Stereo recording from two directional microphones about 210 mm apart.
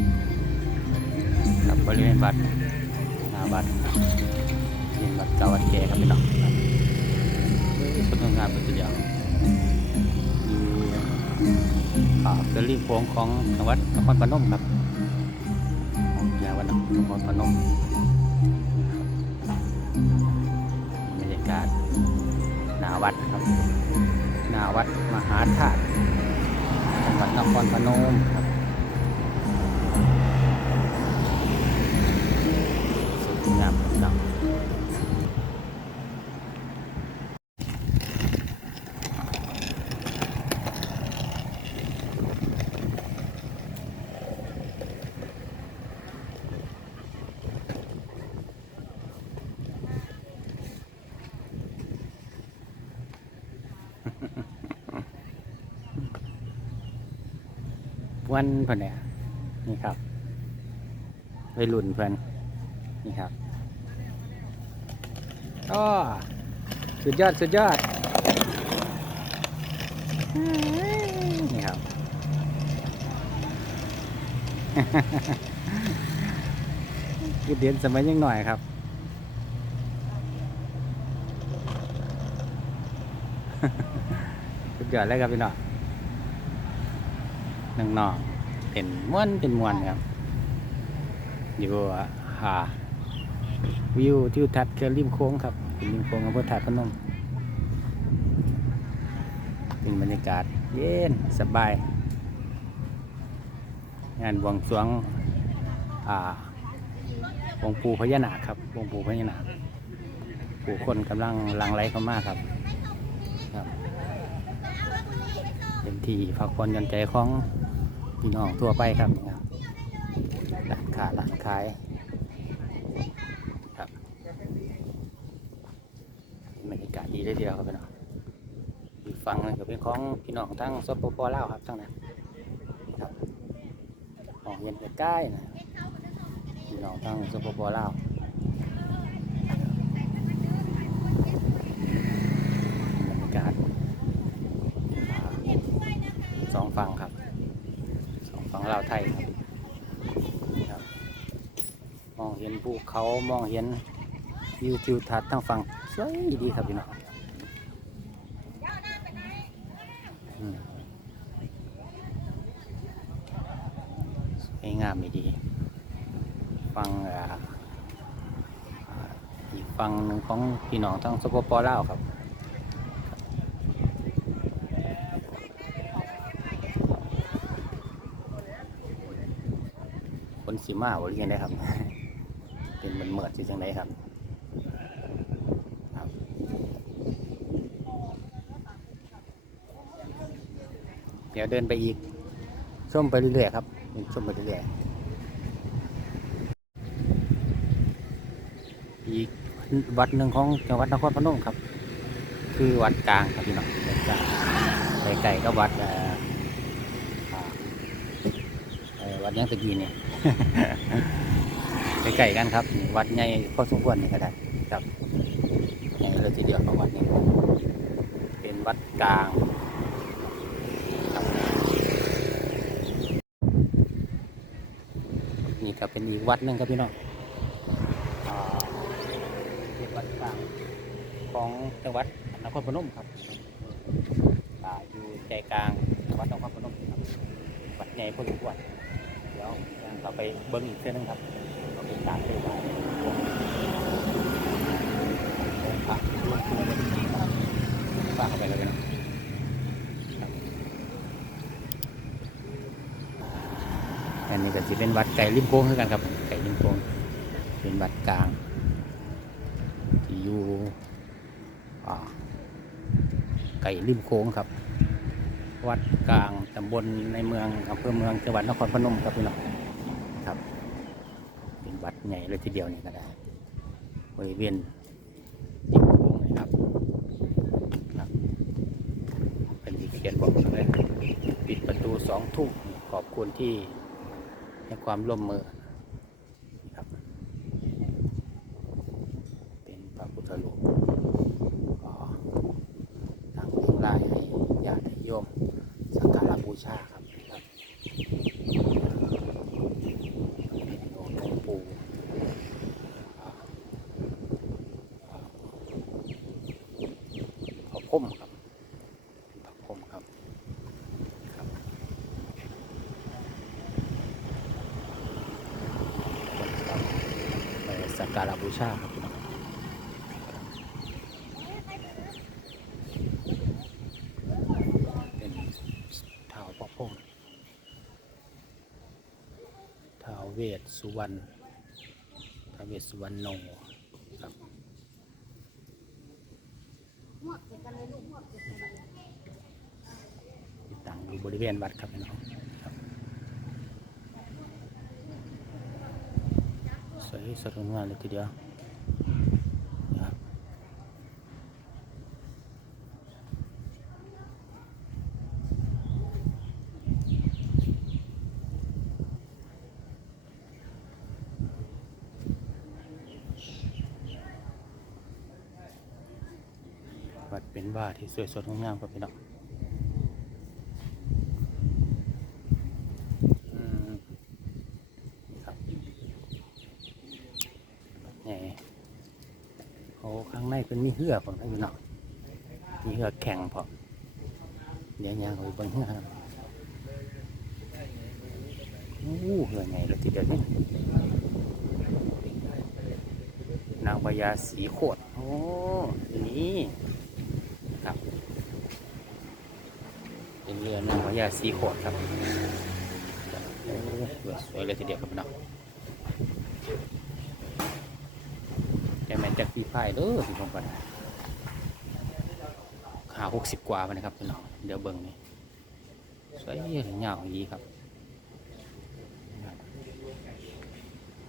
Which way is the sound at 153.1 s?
35° right (ahead or behind).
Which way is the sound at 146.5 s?
5° right (ahead or behind).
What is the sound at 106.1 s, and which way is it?
Speech, 10° right (ahead or behind).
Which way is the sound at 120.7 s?
10° right (ahead or behind).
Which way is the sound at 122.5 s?
50° right (ahead or behind).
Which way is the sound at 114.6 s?
50° right (ahead or behind).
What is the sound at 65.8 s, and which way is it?
A man's voice, 5° right (ahead or behind).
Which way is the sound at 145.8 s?
25° right (ahead or behind).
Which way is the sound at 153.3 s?
10° right (ahead or behind).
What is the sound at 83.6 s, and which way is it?
Speech, centre (ahead or behind).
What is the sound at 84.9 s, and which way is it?
Speech, 5° right (ahead or behind).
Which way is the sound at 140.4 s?
40° right (ahead or behind).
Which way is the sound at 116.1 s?
10° right (ahead or behind).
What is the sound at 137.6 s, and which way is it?
Speech, 15° right (ahead or behind).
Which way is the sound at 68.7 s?
10° right (ahead or behind).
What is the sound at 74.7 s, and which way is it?
Speech, 5° right (ahead or behind).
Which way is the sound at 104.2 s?
10° right (ahead or behind).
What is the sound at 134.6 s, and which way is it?
Speech, 15° right (ahead or behind).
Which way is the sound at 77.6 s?
10° right (ahead or behind).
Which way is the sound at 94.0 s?
5° right (ahead or behind).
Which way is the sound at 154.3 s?
20° left (ahead or behind).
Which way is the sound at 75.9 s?
55° left (ahead or behind).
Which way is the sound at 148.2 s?
5° right (ahead or behind).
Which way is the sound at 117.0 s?
10° right (ahead or behind).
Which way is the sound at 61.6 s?
10° right (ahead or behind).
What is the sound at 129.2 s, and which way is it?
Speech, 5° right (ahead or behind).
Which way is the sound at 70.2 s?
5° left (ahead or behind).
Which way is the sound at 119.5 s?
50° right (ahead or behind).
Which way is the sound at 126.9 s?
5° right (ahead or behind).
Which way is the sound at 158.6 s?
50° right (ahead or behind).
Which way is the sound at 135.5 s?
30° right (ahead or behind).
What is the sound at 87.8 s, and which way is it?
Speech, centre (ahead or behind).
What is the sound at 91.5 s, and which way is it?
Speech, 10° right (ahead or behind).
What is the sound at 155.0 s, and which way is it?
Speech, 10° right (ahead or behind).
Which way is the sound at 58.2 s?
5° right (ahead or behind).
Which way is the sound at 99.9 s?
15° right (ahead or behind).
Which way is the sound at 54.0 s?
10° right (ahead or behind).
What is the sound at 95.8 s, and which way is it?
A child's voice, 35° right (ahead or behind).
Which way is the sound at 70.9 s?
Centre (ahead or behind).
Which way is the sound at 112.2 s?
50° right (ahead or behind).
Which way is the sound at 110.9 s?
15° right (ahead or behind).